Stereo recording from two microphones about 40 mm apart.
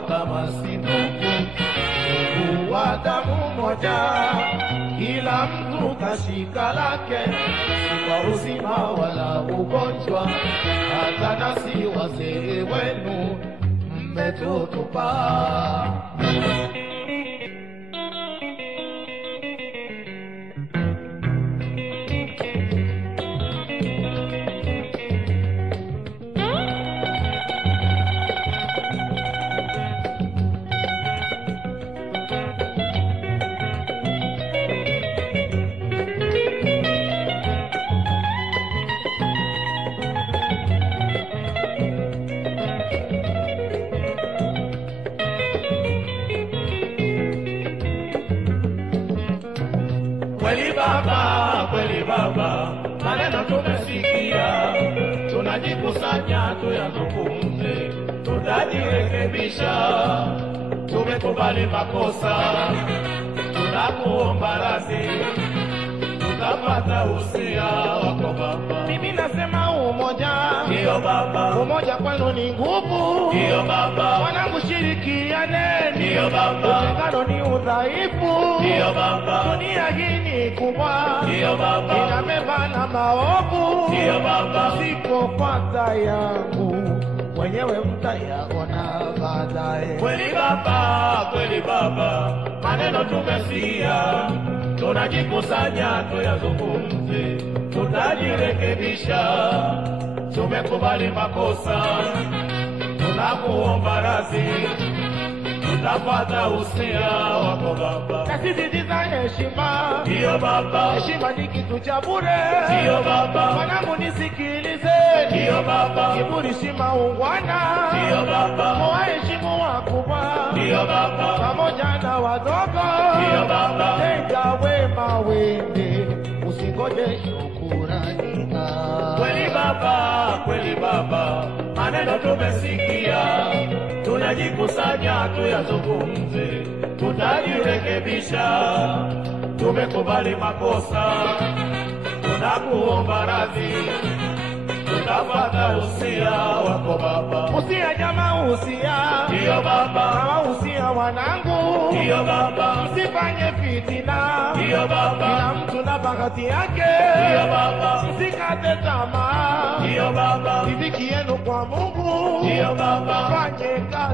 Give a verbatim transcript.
kama si ndugu, ndugu wa damu moja, kila mtu kashika lake, si kwa uzima wala ugonjwa, hata nasi wazee wenu mmetutupa. Kweli baba, kweli baba, maneno tumesikia, tunajikusanya tuyazungumze, tutajirekebisha. Tumekubali makosa, tunakuomba radhi, tutapata usia wako baba. Mimi nasema umoja, ndio baba, umoja kwenu ni nguvu, ndio baba, wanangu shirikiane, ndio baba, utengano ni udhaifu, ndio baba, dunia hii ni kubwa, ndio baba, inabeba na maovu, ndio baba, sipo kwanza yangu mwenyewe mtayaona baadaye. Kweli baba, kweli baba, maneno tumesikia, tunajikusanya tuyazungumze, tutajirekebisha. Tumekubali makosa, tunakuomba radhi, tutapata usia wako baba. Nasisitiza heshima, ndio baba, heshima ni kitu cha bure, ndio baba, wanangu nisikilize, ndio baba, kiburi si maungwana, ndio baba, mwaheshimu wakubwa, ndio baba, pamoja na wadogo, ndio baba, tenda wema wende, usingoje shukurani. Kweli baba, kweli baba, maneno tumesikia, tunajikusanya tuyazungumze, tutajirekebisha. Tumekubali makosa, tunakuomba radhi, tutapata usia wako baba. Usia jamaa usia, ndio baba, kama usia wanangu, ndio baba, msifanye fitina, ndio baba, kila mtu na bahati yake, ndio baba, msikate tamaa, ndio baba, riziki yenu kwa Mungu, ndio baba, fanye kazi.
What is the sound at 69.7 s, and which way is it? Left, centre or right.
Music, right.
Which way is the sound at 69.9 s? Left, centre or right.
Right.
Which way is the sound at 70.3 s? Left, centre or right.
Right.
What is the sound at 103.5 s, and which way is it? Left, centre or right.
Music, right.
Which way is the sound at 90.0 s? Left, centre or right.
Right.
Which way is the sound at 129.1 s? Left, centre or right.
Right.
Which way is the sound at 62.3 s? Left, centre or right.
Right.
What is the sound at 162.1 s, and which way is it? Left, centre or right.
Music, right.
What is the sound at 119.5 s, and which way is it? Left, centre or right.
Music, right.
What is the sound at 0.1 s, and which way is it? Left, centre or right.
Music, right.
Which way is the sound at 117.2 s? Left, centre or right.
Right.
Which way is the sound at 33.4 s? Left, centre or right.
Right.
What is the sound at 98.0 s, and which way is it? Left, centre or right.
Music, right.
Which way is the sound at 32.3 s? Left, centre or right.
Right.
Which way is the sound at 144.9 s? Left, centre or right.
Right.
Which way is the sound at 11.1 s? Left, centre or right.
Right.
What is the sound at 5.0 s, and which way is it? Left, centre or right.
Music, right.